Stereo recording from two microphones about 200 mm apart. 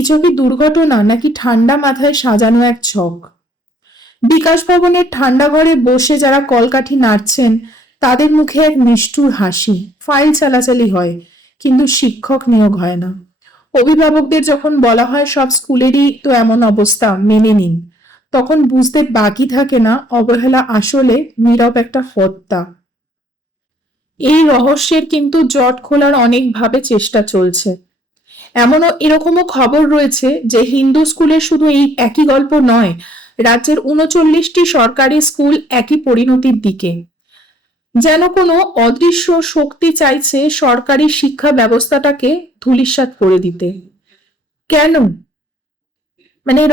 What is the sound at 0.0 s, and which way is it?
A woman's voice, 20° left (ahead or behind).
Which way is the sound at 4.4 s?
15° left (ahead or behind).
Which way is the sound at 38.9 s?
5° left (ahead or behind).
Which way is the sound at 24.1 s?
5° left (ahead or behind).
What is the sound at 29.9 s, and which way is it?
Speech, 5° left (ahead or behind).